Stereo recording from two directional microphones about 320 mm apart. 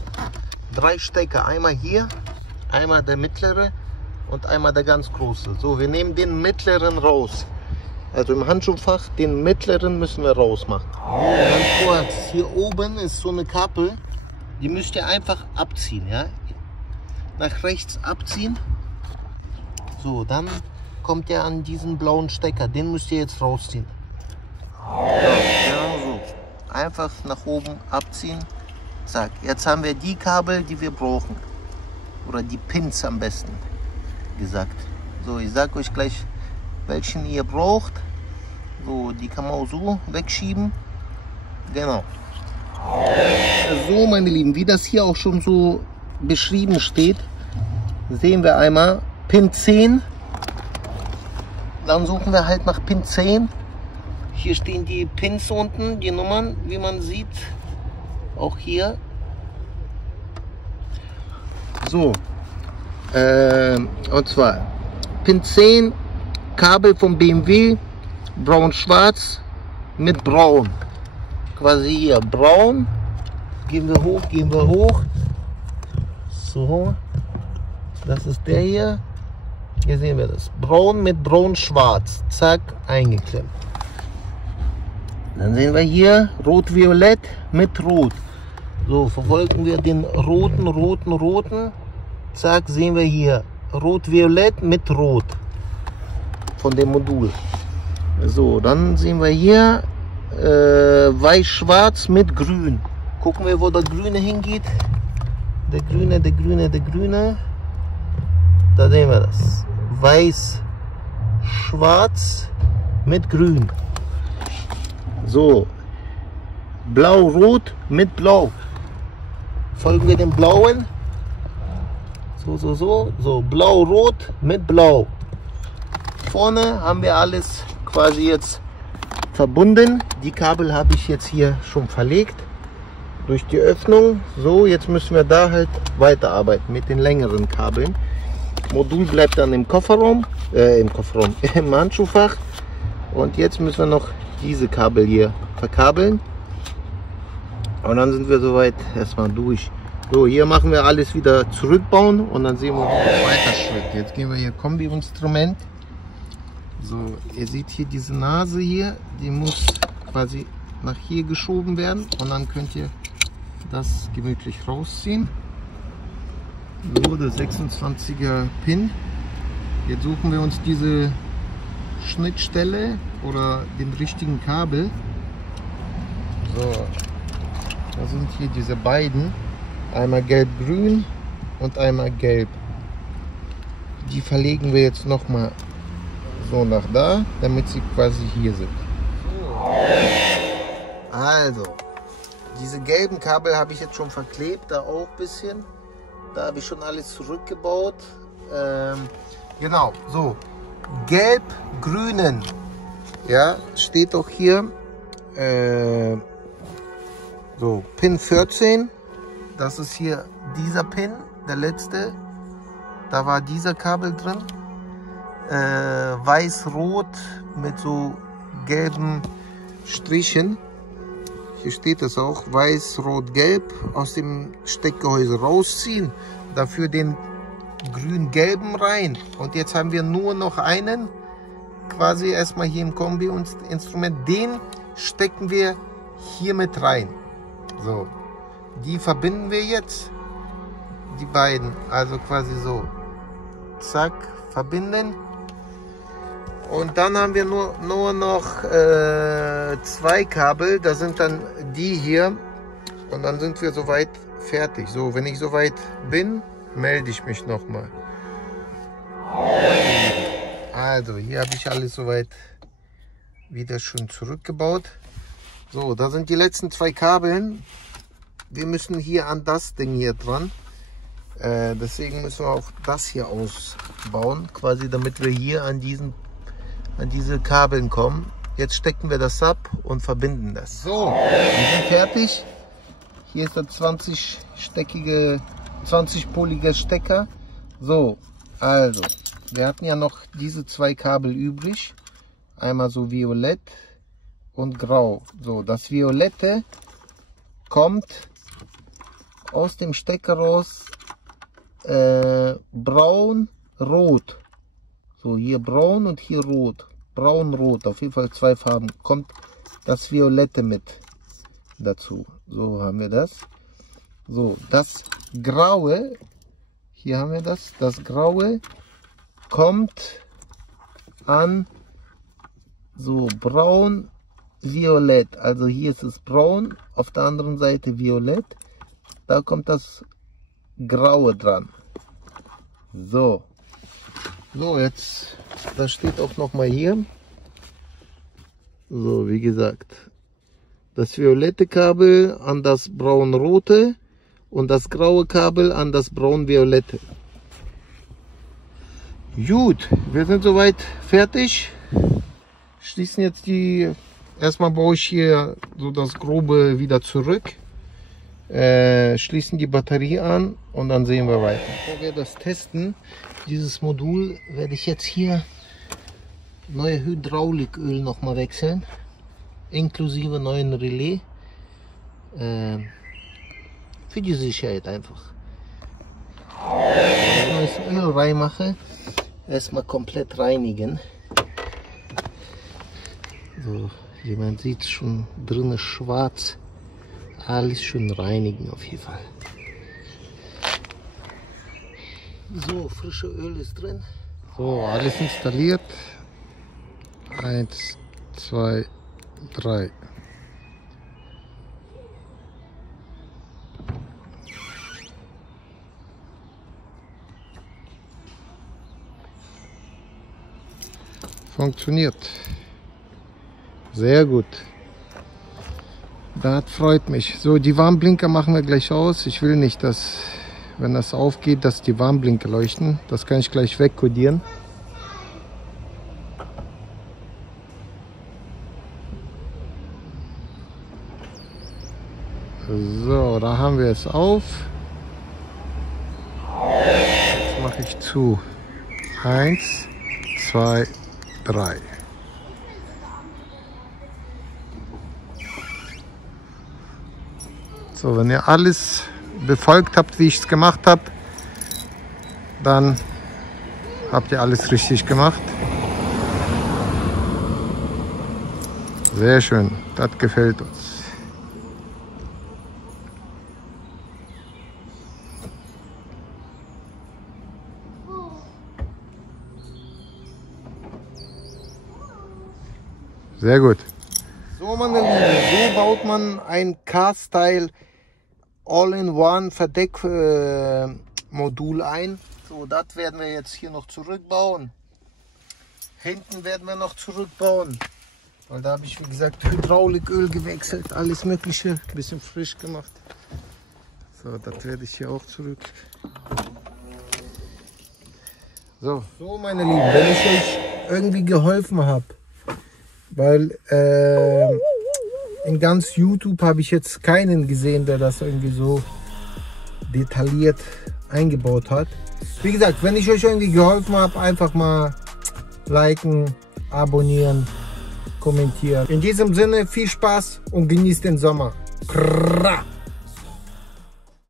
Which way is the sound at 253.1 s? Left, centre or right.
Centre.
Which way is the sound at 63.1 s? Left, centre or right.
Centre.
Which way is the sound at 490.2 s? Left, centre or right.
Centre.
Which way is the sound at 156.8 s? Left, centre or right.
Centre.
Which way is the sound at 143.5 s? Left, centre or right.
Centre.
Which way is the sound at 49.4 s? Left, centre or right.
Centre.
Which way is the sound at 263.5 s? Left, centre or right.
Centre.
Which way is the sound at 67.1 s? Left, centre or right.
Centre.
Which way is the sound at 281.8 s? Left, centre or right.
Centre.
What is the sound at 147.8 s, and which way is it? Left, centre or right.
Speech, centre.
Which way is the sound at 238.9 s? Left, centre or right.
Centre.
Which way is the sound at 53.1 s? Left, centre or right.
Centre.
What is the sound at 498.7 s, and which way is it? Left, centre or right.
Speech, centre.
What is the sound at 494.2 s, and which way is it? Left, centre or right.
Speech, centre.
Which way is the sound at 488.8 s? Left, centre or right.
Right.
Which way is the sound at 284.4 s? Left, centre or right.
Centre.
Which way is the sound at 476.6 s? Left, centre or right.
Centre.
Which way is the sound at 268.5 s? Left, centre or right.
Centre.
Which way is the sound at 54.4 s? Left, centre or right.
Centre.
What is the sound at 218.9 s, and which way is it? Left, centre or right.
Speech, centre.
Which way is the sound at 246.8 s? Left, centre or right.
Centre.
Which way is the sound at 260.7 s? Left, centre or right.
Centre.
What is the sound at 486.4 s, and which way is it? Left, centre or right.
Speech, centre.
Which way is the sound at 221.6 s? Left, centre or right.
Centre.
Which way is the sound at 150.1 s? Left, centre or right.
Centre.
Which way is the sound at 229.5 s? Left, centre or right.
Centre.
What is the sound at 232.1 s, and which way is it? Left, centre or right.
Speech, centre.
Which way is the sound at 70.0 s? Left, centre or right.
Centre.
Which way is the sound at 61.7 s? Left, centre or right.
Centre.